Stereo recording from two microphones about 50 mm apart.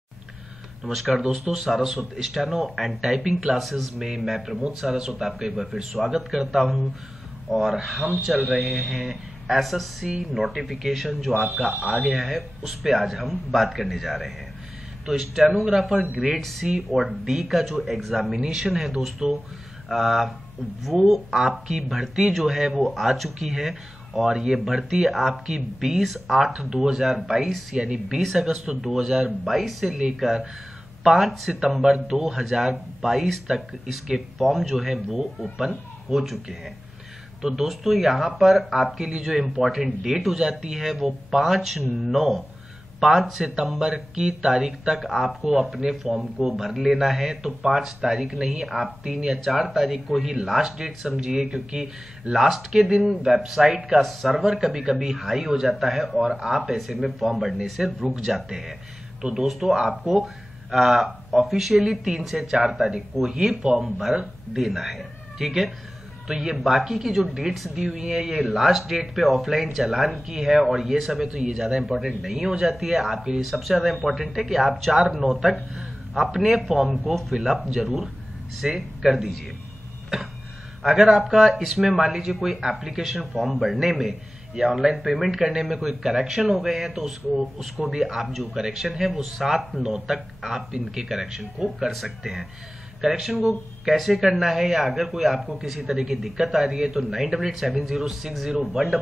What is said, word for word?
नमस्कार दोस्तों, Saraswat steno and typing classes में मैं प्रमोद सारस्वत आपका एक बार फिर स्वागत करता हूं। और हम चल रहे हैं एसएससी नोटिफिकेशन जो आपका आ गया है उस पे आज हम बात करने जा रहे हैं। तो स्टेनोग्राफर ग्रेड सी और डी का जो एग्जामिनेशन है दोस्तों आ, वो आपकी भर्ती जो है वो आ चुकी है और ये भर्ती आपकी बीस आठ दो हज़ार बाईस यानी बीस अगस्त दो हज़ार बाईस से लेकर पाँच सितंबर दो हज़ार बाईस तक इसके फॉर्म जो है वो ओपन हो चुके हैं। तो दोस्तों यहाँ पर आपके लिए जो इम्पोर्टेंट डेट हो जाती है वो पाँच नौ पाँच सितंबर की तारीख तक आपको अपने फॉर्म को भर लेना है। तो पाँच तारीख नहीं, आप तीन या चार तारीख को ही लास्ट डेट समझिए, क्योंकि लास्ट के दिन वेबसाइट का सर्वर कभी कभी हाई हो जाता है और आप ऐसे में फॉर्म भरने से रुक जाते हैं। तो दोस्तों आपको ऑफिशियली तीन से चार तारीख को ही फॉर्म भर देना है, ठीक है। तो ये बाकी की जो डेट्स दी हुई हैं ये लास्ट डेट पे ऑफलाइन चालान की है और ये सब है, तो ये ज़्यादा इंपॉर्टेंट नहीं हो जाती है। आपके लिए सबसे ज़्यादा इंपॉर्टेंट है कि आप चार नौ तक अपने फॉर्म को फिलअप जरूर से कर दीजिए। अगर आपका इसमें मान लीजिए कोई एप्लीकेशन फॉर्म भरने में या ऑनलाइन पेमेंट करने में कोई करेक्शन हो गए हैं तो उसको उसको भी आप जो करेक्शन है वो सात नौ तक आप इनके करेक्शन को कर सकते हैं। करेक्शन को कैसे करना है या अगर कोई आपको किसी तरह की दिक्कत आ रही है तो nine double eight seven zero six zero one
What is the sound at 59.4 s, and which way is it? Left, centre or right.
A woman's voice, centre.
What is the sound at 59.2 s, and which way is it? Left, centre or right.
Speech, centre.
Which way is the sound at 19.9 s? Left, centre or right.
Centre.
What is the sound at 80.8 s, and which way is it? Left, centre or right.
Speech, centre.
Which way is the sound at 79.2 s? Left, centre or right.
Centre.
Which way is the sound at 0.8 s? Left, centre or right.
Centre.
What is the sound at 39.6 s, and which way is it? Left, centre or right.
A man's voice, centre.